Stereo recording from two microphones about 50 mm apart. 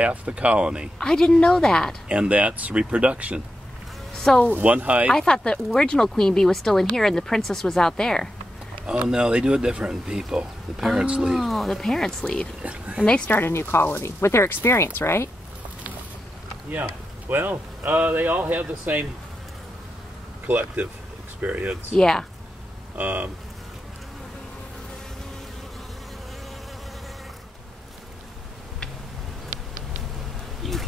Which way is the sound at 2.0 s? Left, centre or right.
Right.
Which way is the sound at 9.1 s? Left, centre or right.
Centre.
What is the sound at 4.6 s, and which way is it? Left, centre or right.
Speech, right.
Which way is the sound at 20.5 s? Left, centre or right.
Right.